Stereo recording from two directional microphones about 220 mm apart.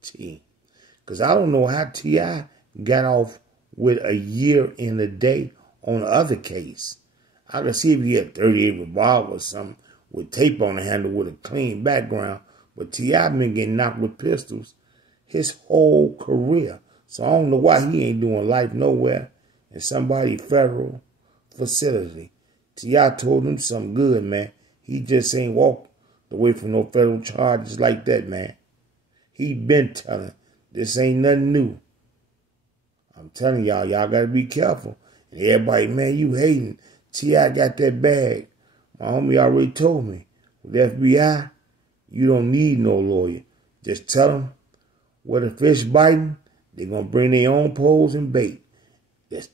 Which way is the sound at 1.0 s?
20° right (ahead or behind).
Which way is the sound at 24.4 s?
15° left (ahead or behind).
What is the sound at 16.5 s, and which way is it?
Speech, 25° right (ahead or behind).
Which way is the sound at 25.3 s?
20° right (ahead or behind).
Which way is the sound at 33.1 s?
20° right (ahead or behind).